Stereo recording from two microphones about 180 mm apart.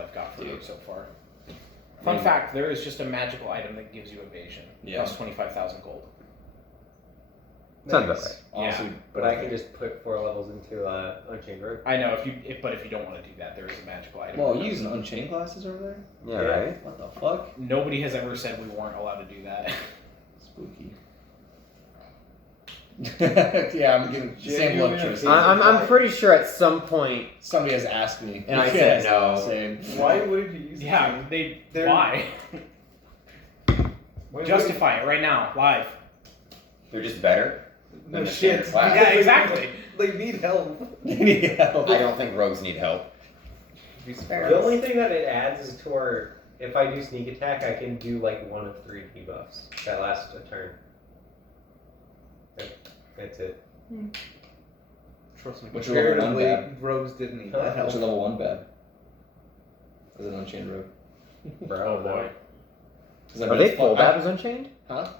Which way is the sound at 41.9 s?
15° right (ahead or behind).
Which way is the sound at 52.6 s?
65° right (ahead or behind).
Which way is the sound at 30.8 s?
60° right (ahead or behind).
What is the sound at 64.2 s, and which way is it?
Speech, 20° right (ahead or behind).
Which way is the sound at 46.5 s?
45° right (ahead or behind).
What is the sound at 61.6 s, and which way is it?
Speech, 60° right (ahead or behind).